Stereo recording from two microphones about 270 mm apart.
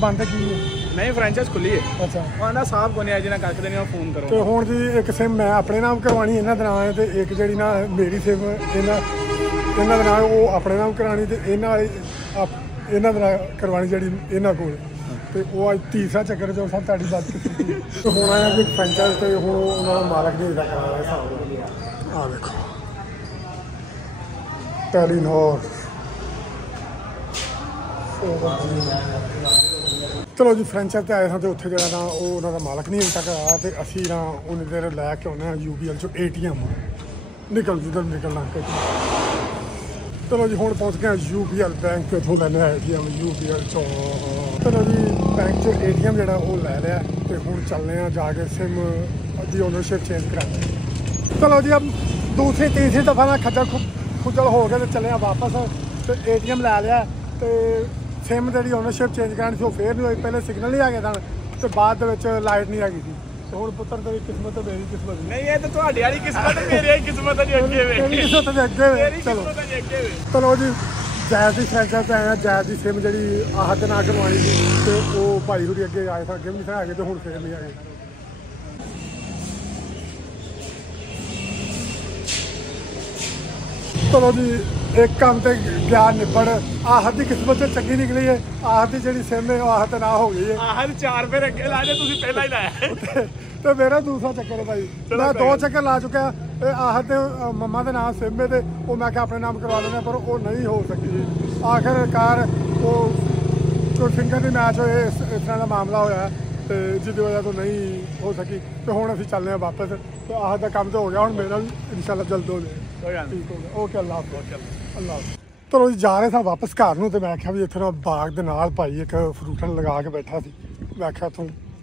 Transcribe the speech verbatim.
ਬੰਦ ਕੀ ਹੈ? नहीं फ्रेंचाइज खुली है। अच्छा आंदा साहब को नहीं है जिन्हें कख देनी फोन करो। तो हुण जी एक सिम मैं अपने नाम करवानी इन्हां दे नाम ते एक जिहड़ी ना मेरी सिम इन्हां इन्हां दे नाम वो अपने नाम करानी ते इन्हां इन्हां दे नाम करवानी जिहड़ी इन्हां कोल ते वो अज तीसरा चक्कर चौथा तुहाडी बात कीती। तो हुण आया कि फ्रेंचाइज ते हुण उन्हां दा मालक दे दा कराया हिसाब आ देखो टेलीनॉर। चलो जी फ्रेंचाइज ते आए थे तो उत्थे जो ना उन्होंने मालक नहीं अजे तक आया तो असी ना उन्नी देर लैके आने यू बी एल चो ए टी एम निकल जिधर निकलना। चलो जी हुण पहुँच गए यू बी एल बैंक इतों लैने A T M you B L चो। चलो जी बैंक चो ए टी एम जो लै लिया तो हुण चलने जाके सिम की ओनरशिप चेंज कराने। चलो जी अब दूसरी तीसरी दफ़ा ना खज्जल खुजल हो गए तो चले वापस तो ए टी एम लै लिया तो सिम जी ओनरशिप चेंज करानी थी वो फिर नहीं हुई। पहले सिग्नल ही आ गए सन तो बाद लाइट नहीं हैगी थी। तो हुण पुत्र तेरी किस्मत मेरी किस्मत नहीं है तो तुहाडी वाली किस्मत मेरी किस्मत अजे अगे वे किस्मत अजे अगे वे। चलो चलो जी जैज की फ्रेंचाइज आया जैज की सिम जी आह दिन आ करवानी थी तो वो भाई होरी अगे आए थे अगे भी नहीं है तो हुण फिर नहीं आए। चलो जी एक काम तो गया निबड़ आहत की किस्मत से चंगी निकली है। आहत की जी सिम है आहत ना हो गई है। आहत चार फिर अगे ला दे तुसीं पहला ही लाया तो मेरा दूसरा चक्कर है भाई मैं दो चक्कर ला चुका। आहत मम्मा के नाम सिम है तो वो मैं अपने नाम करवा लेना पर वो नहीं हो सकी। आखिरकार वो कोई फिंगर की मैच होए इस तरह का मामला होया तो जिसकी वजह तो नहीं हो सकी। तो हुण असीं चलने वापस तो आहत का काम तो हो गया हुण मेरा भी इंशाल्लाह जल्द हो जाए। ठीक हो गया ओके अल्लाह हाफ़िज़ अल्लाह। चलो जी जा रहे थे वापस घर नूं ते मैं आख्या भी इत्थे ना बाग दे नाल भाई एक फ्रूटन लगा के बैठा सी मैं आख्या तूं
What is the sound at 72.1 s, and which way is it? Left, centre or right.
Speech, centre.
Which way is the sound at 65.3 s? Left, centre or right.
Centre.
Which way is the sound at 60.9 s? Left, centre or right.
Centre.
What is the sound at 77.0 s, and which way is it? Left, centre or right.
Speech, centre.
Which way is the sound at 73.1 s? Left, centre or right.
Right.